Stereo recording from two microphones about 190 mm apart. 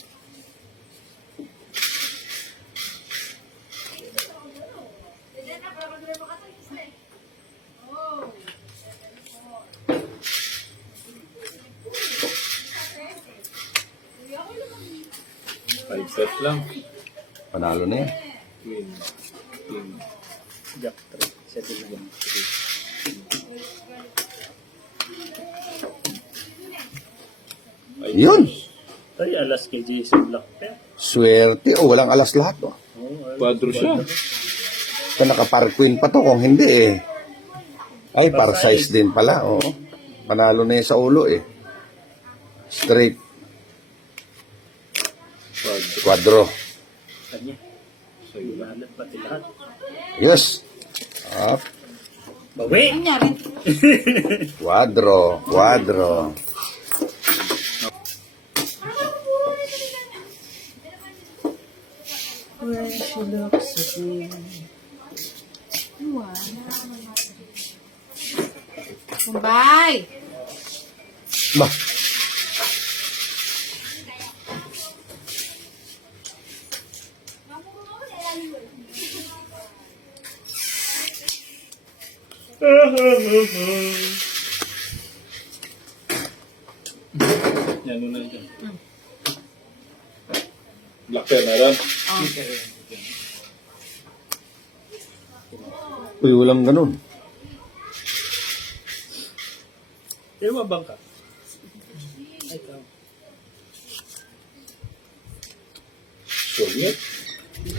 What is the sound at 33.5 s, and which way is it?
A man's voice, 40° left (ahead or behind).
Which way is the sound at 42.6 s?
20° left (ahead or behind).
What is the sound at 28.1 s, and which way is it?
Speech, 20° left (ahead or behind).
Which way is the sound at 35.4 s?
20° left (ahead or behind).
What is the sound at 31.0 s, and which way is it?
Speech, 25° left (ahead or behind).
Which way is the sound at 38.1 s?
30° left (ahead or behind).